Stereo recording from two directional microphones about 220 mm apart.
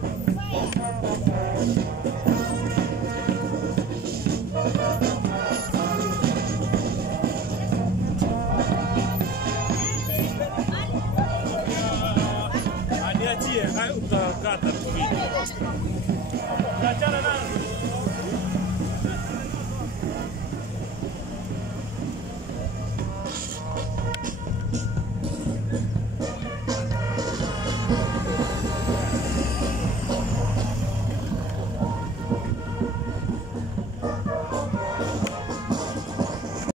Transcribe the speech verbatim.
Hai ukakata tufini. Nachana nani?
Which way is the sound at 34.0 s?
20° right (ahead or behind).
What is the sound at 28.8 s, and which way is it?
Vehicle, 45° left (ahead or behind).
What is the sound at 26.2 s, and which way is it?
Music, 15° right (ahead or behind).